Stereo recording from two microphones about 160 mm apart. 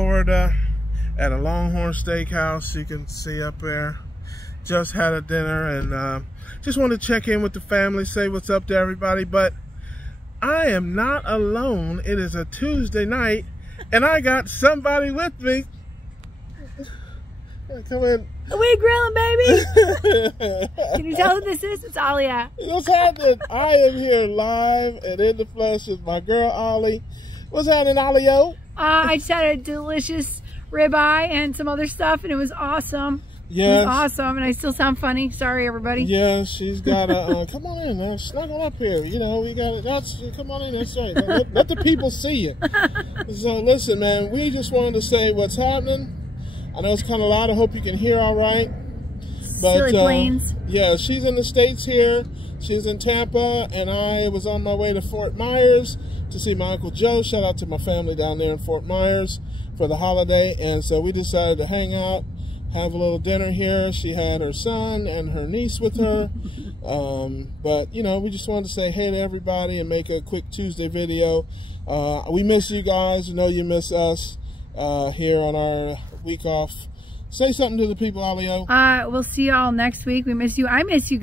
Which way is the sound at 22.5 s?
30° left (ahead or behind).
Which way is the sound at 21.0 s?
10° right (ahead or behind).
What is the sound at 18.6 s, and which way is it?
Speech, centre (ahead or behind).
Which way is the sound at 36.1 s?
30° left (ahead or behind).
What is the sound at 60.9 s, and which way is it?
Speech, 30° left (ahead or behind).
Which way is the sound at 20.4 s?
35° left (ahead or behind).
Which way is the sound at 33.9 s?
10° right (ahead or behind).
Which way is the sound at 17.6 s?
25° left (ahead or behind).